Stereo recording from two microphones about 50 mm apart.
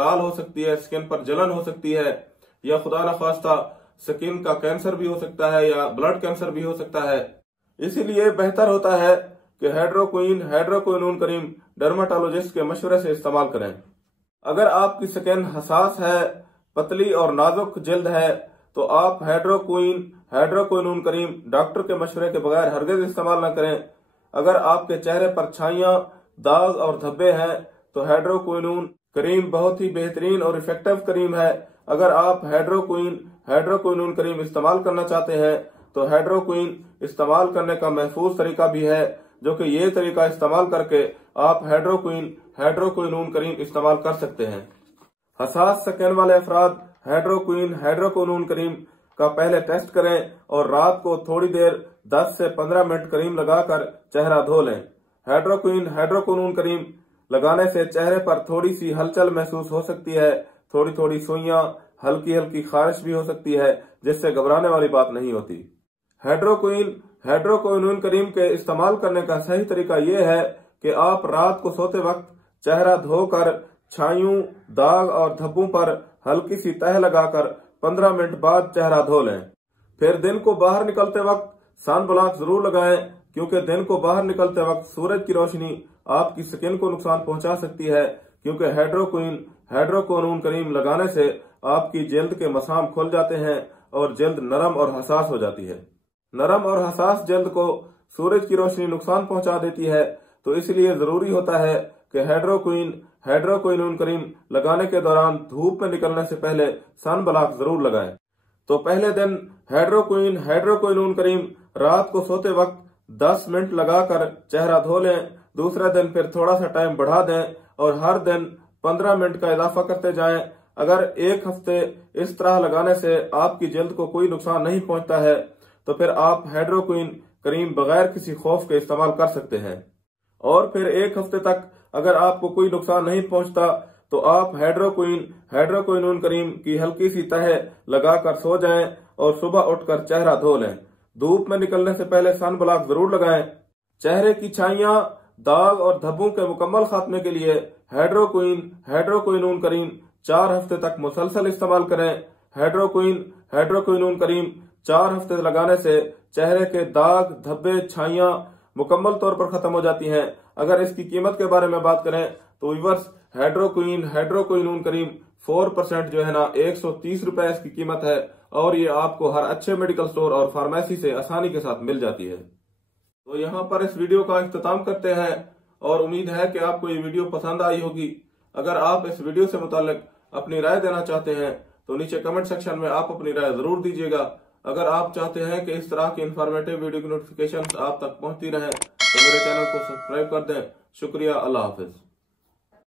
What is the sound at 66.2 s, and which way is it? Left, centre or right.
A man's voice, left.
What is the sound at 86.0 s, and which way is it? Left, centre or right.
A man's voice, left.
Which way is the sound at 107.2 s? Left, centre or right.
Left.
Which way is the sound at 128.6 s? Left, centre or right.
Left.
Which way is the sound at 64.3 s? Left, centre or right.
Left.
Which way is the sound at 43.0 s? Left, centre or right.
Left.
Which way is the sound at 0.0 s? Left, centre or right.
Centre.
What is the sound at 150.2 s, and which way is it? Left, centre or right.
A man's voice, left.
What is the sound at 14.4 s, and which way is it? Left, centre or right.
A man's voice, left.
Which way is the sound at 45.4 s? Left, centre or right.
Left.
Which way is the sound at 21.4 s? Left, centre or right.
Left.